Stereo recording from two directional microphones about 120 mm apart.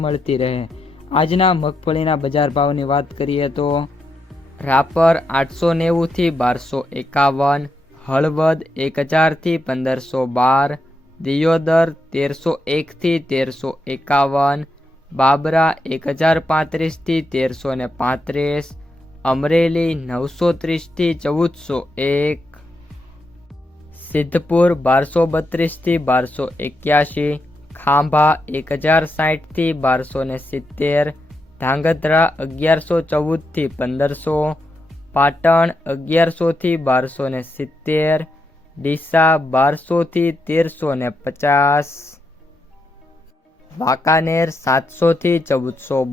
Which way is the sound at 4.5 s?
10° left (ahead or behind).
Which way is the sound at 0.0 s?
55° left (ahead or behind).